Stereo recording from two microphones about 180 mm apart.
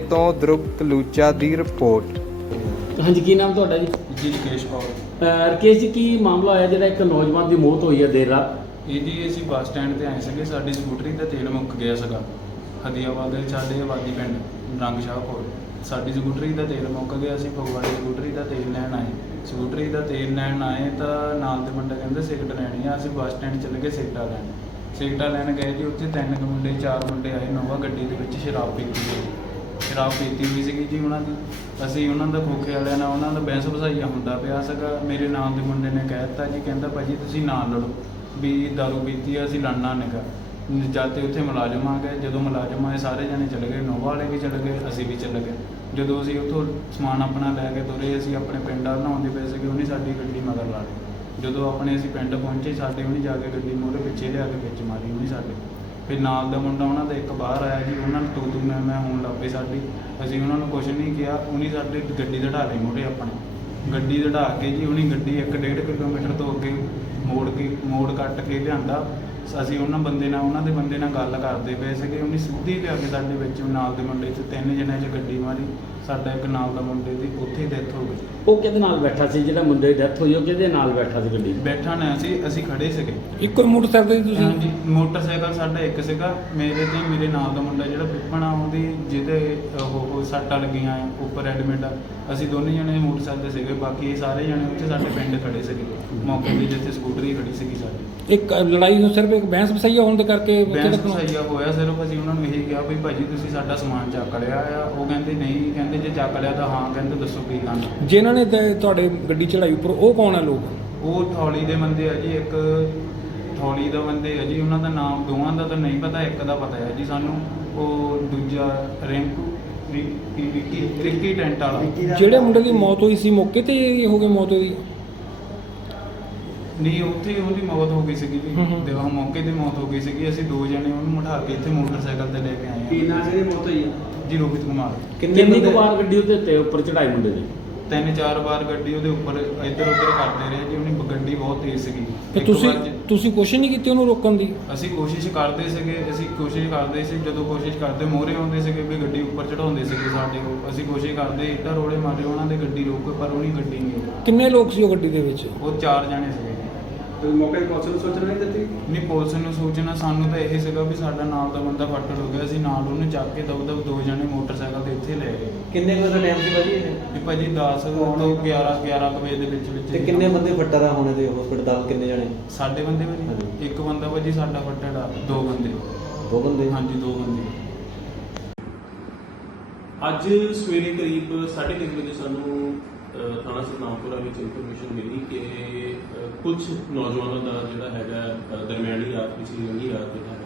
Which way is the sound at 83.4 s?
35° right (ahead or behind).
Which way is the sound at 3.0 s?
45° left (ahead or behind).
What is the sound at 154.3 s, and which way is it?
A woman's voice, 30° right (ahead or behind).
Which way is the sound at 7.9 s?
45° left (ahead or behind).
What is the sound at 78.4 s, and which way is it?
A man's voice, 45° left (ahead or behind).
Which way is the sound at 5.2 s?
45° left (ahead or behind).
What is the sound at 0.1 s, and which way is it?
Speech, 5° right (ahead or behind).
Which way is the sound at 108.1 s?
30° right (ahead or behind).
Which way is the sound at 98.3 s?
30° right (ahead or behind).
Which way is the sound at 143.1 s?
35° right (ahead or behind).